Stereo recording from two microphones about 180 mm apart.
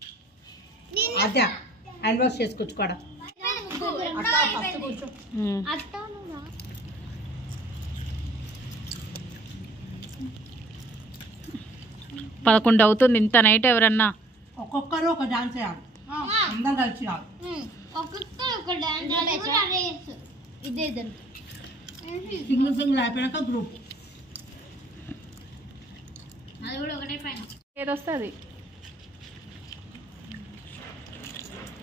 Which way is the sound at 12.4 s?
10° left (ahead or behind).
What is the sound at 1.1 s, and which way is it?
A child's voice, 65° left (ahead or behind).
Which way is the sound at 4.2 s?
15° left (ahead or behind).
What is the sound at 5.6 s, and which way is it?
A woman's voice, centre (ahead or behind).